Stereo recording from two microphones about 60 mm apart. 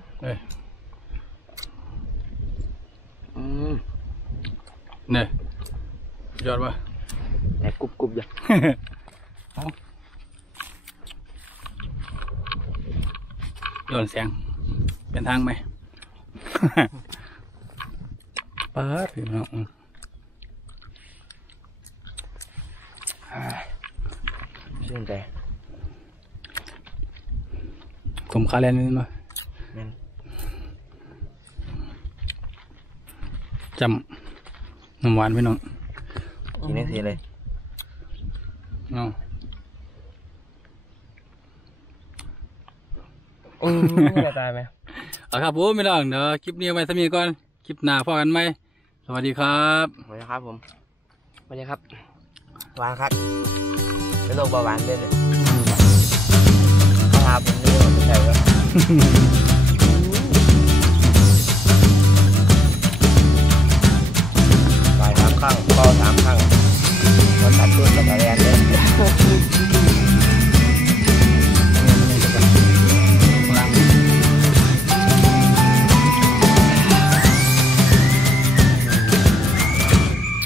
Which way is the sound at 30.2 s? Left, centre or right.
Centre.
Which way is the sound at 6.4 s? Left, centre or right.
Centre.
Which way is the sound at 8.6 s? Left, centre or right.
Centre.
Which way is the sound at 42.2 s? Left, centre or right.
Centre.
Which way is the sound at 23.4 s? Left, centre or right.
Right.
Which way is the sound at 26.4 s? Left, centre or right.
Right.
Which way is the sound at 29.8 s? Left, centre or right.
Right.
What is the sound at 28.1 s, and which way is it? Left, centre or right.
Speech, centre.